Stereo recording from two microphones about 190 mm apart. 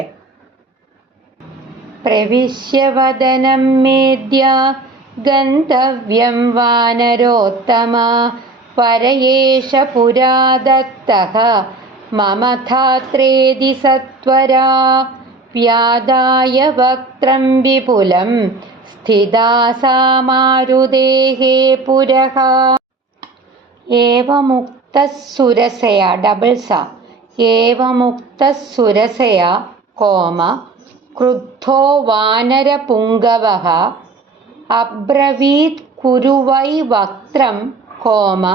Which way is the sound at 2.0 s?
25° right (ahead or behind).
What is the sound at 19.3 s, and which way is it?
Mantra, 20° right (ahead or behind).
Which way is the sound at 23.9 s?
25° right (ahead or behind).